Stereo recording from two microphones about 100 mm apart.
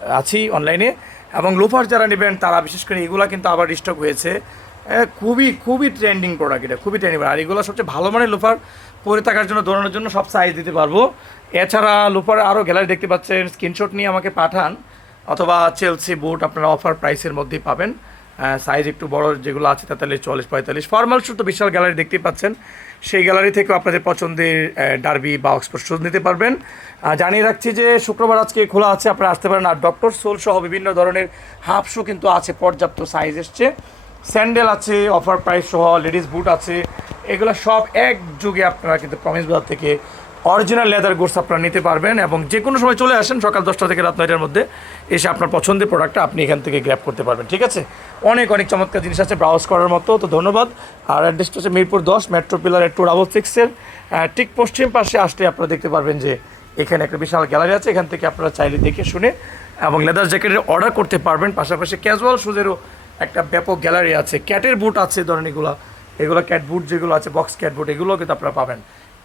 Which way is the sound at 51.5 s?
65° right (ahead or behind).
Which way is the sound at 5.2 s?
50° right (ahead or behind).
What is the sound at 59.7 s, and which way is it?
Speech, 25° right (ahead or behind).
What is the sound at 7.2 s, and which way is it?
Speech, 15° right (ahead or behind).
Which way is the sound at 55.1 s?
15° right (ahead or behind).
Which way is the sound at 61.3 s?
15° right (ahead or behind).